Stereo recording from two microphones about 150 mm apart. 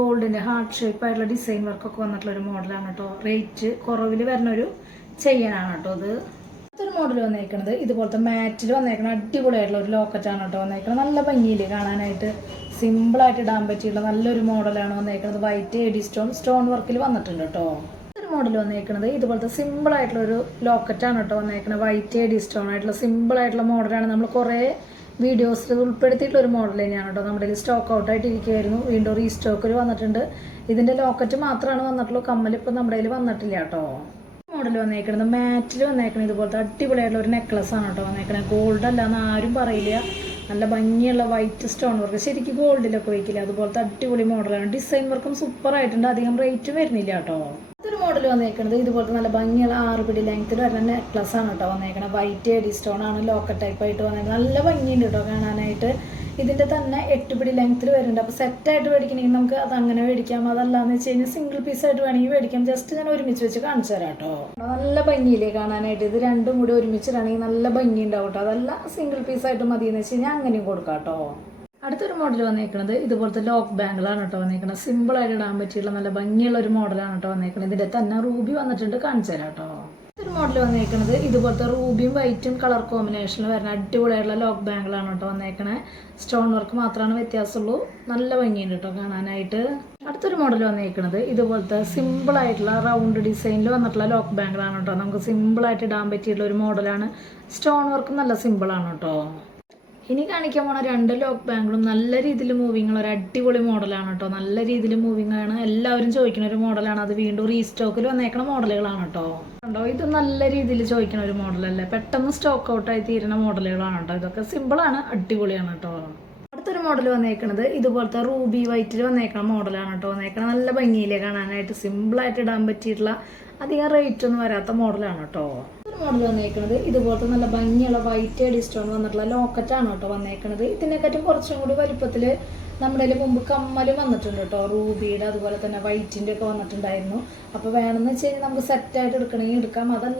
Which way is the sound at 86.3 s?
30° right (ahead or behind).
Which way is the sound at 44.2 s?
15° right (ahead or behind).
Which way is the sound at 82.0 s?
35° right (ahead or behind).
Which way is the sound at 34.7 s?
15° right (ahead or behind).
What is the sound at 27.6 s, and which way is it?
A woman's voice, 20° right (ahead or behind).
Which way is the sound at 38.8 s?
15° right (ahead or behind).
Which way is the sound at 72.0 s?
30° right (ahead or behind).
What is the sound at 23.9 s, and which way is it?
A woman's voice, 20° right (ahead or behind).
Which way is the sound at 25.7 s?
25° right (ahead or behind).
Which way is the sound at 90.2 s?
20° right (ahead or behind).